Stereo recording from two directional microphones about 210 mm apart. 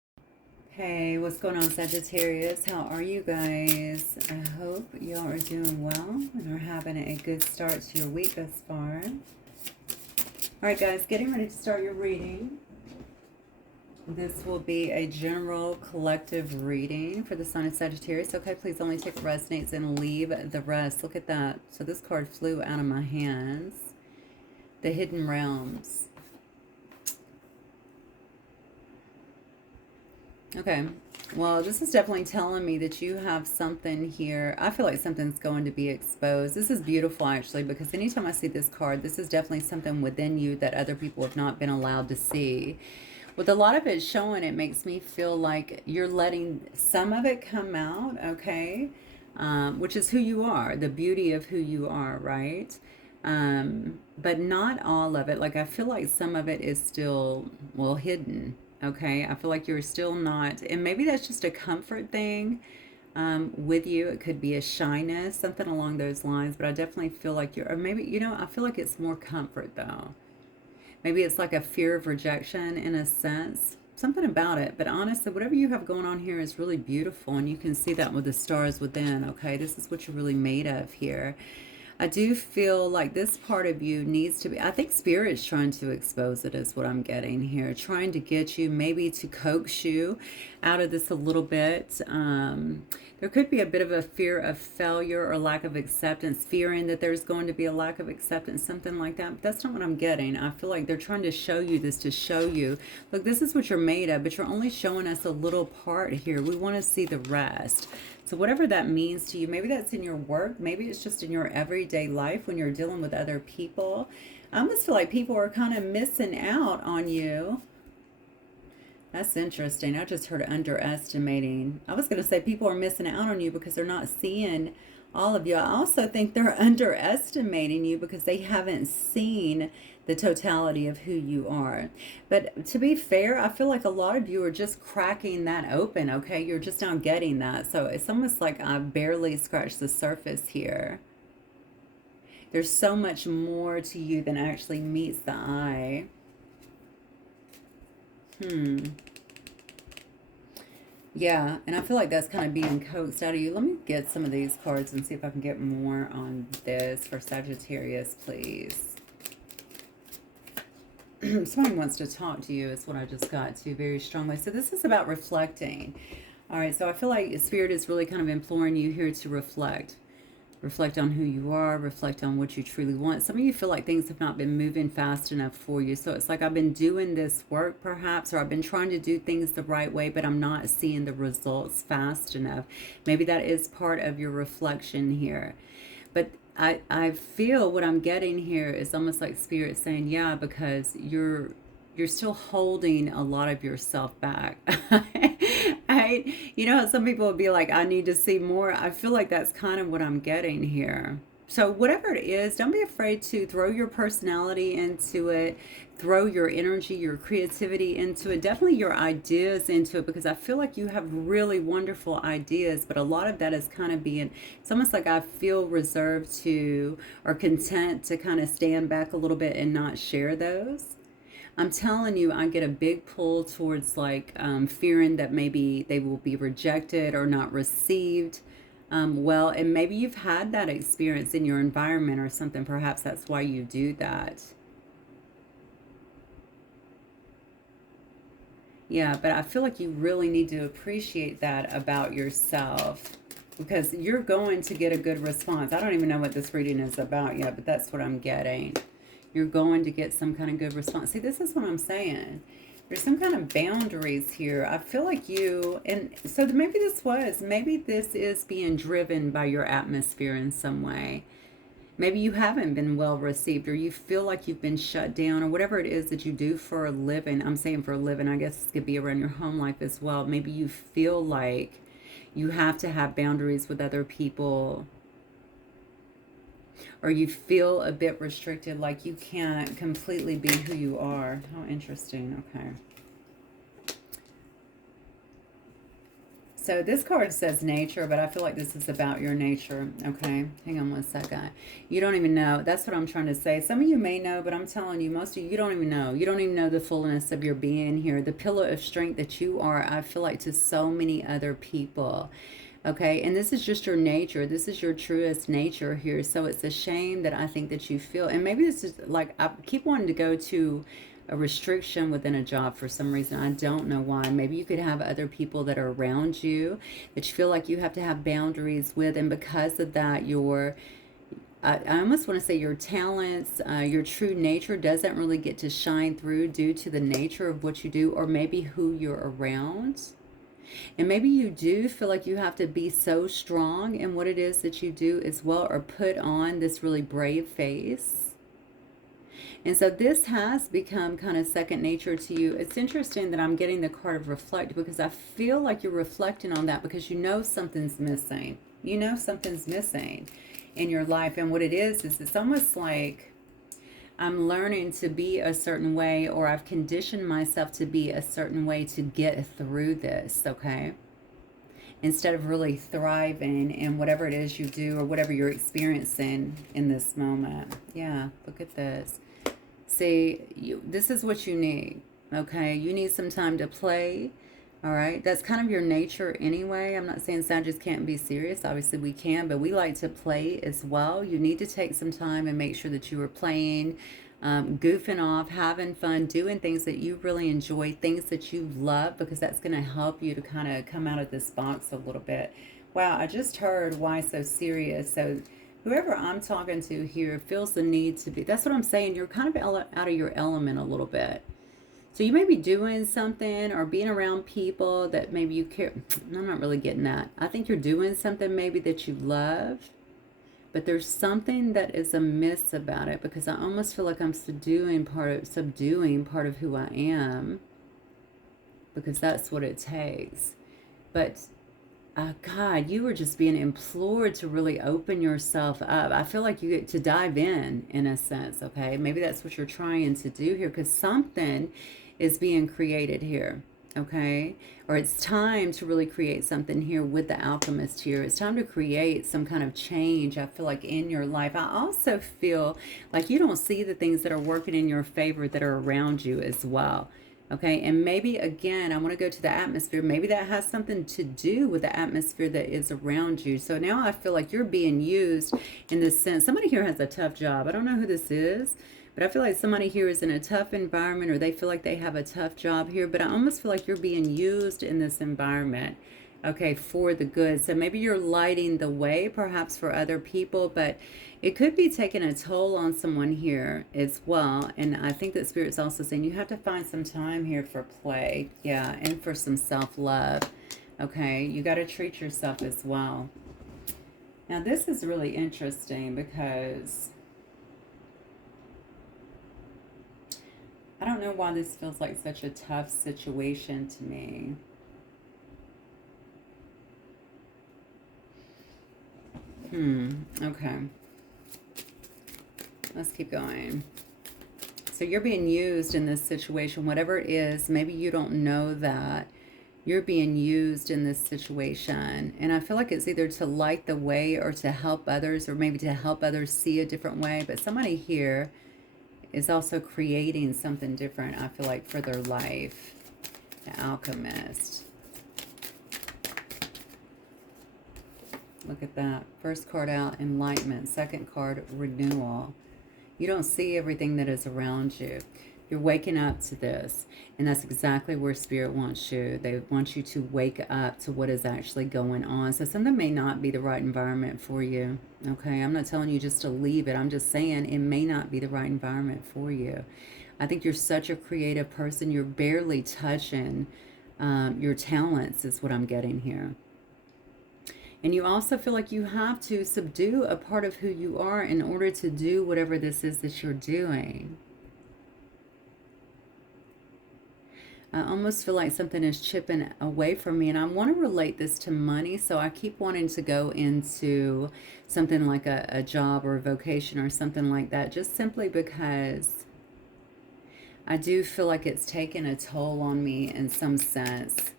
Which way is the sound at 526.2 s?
45° right (ahead or behind).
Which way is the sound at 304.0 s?
50° right (ahead or behind).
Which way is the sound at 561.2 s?
55° right (ahead or behind).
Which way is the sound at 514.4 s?
50° right (ahead or behind).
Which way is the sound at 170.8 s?
50° right (ahead or behind).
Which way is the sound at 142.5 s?
40° right (ahead or behind).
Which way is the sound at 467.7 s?
50° right (ahead or behind).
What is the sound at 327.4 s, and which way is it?
Speech, 55° right (ahead or behind).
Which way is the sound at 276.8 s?
50° right (ahead or behind).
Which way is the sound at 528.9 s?
45° right (ahead or behind).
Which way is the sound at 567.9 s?
50° right (ahead or behind).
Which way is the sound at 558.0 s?
55° right (ahead or behind).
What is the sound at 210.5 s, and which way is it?
Speech, 50° right (ahead or behind).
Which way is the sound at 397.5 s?
55° right (ahead or behind).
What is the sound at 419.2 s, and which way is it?
Speech, 55° right (ahead or behind).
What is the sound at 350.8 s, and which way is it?
Speech, 40° right (ahead or behind).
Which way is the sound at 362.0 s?
50° right (ahead or behind).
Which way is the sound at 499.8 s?
45° right (ahead or behind).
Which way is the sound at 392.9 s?
40° right (ahead or behind).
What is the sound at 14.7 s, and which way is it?
Speech, 40° right (ahead or behind).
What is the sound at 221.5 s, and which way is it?
Speech, 45° right (ahead or behind).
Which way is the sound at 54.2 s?
50° right (ahead or behind).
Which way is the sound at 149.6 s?
40° right (ahead or behind).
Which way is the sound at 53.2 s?
50° right (ahead or behind).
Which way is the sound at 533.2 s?
50° right (ahead or behind).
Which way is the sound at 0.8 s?
40° right (ahead or behind).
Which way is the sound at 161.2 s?
40° right (ahead or behind).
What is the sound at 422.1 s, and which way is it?
A woman's voice, 55° right (ahead or behind).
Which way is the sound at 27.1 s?
45° right (ahead or behind).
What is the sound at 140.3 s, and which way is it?
Speech, 40° right (ahead or behind).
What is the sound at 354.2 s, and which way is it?
Speech, 50° right (ahead or behind).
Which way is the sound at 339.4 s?
50° right (ahead or behind).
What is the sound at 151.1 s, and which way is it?
Speech, 35° right (ahead or behind).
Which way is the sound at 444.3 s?
55° right (ahead or behind).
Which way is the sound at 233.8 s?
45° right (ahead or behind).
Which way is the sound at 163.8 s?
55° right (ahead or behind).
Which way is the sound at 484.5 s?
40° right (ahead or behind).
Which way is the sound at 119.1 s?
40° right (ahead or behind).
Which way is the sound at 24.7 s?
45° right (ahead or behind).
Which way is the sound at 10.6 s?
40° right (ahead or behind).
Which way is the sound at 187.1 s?
50° right (ahead or behind).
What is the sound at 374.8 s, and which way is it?
Speech, 50° right (ahead or behind).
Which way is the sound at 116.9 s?
40° right (ahead or behind).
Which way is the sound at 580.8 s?
50° right (ahead or behind).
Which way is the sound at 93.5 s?
50° right (ahead or behind).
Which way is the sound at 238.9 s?
45° right (ahead or behind).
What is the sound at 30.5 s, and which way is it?
Speech, 45° right (ahead or behind).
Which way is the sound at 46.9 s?
40° right (ahead or behind).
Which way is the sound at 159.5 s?
40° right (ahead or behind).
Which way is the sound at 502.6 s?
45° right (ahead or behind).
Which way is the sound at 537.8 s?
50° right (ahead or behind).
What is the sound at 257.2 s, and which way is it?
A woman's voice, 45° right (ahead or behind).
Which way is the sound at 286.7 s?
45° right (ahead or behind).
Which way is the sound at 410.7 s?
55° right (ahead or behind).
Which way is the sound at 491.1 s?
40° right (ahead or behind).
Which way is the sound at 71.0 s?
45° right (ahead or behind).